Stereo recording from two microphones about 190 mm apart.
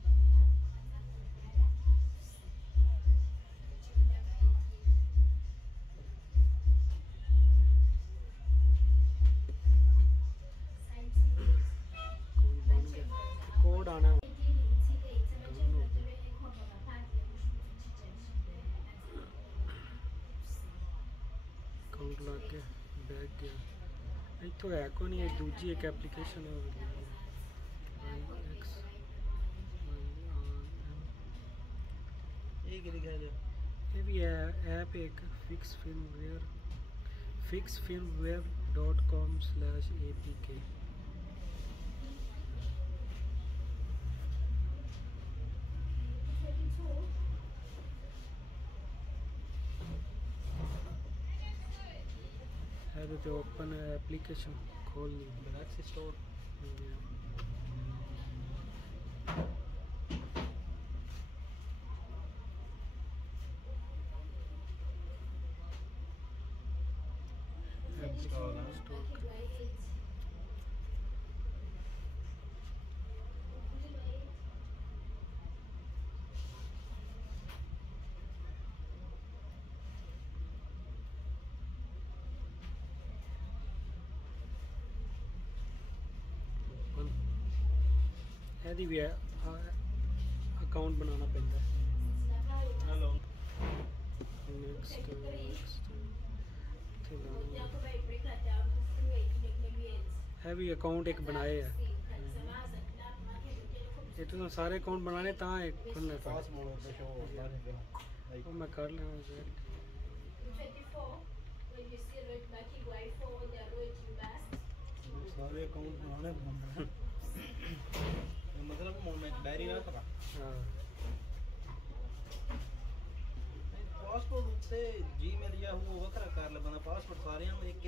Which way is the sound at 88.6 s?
20° right (ahead or behind).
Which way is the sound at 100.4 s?
10° right (ahead or behind).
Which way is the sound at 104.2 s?
15° right (ahead or behind).